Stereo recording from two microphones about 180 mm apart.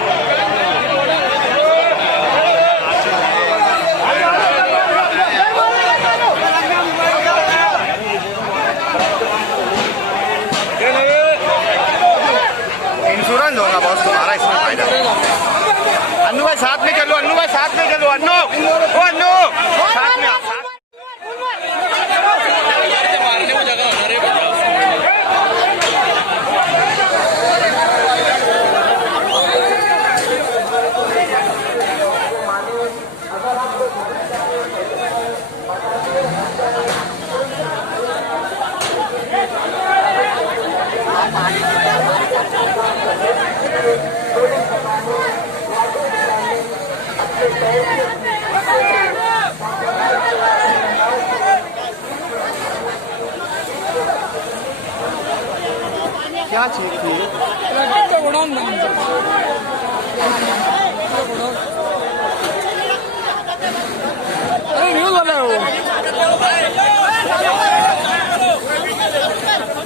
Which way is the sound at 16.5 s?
5° left (ahead or behind).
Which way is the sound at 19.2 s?
20° left (ahead or behind).